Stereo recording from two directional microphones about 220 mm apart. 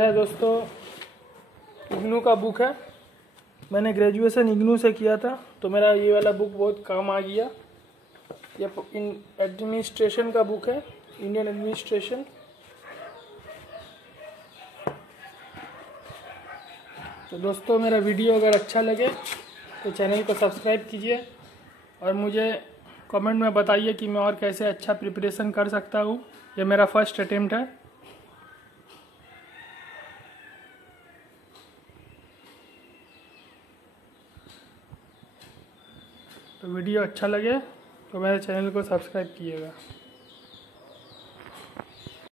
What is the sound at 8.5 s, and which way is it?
Speech, 15° left (ahead or behind).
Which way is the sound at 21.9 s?
10° left (ahead or behind).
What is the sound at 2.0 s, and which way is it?
Speech, 10° left (ahead or behind).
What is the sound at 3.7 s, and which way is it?
Speech, 10° left (ahead or behind).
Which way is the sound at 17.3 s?
15° left (ahead or behind).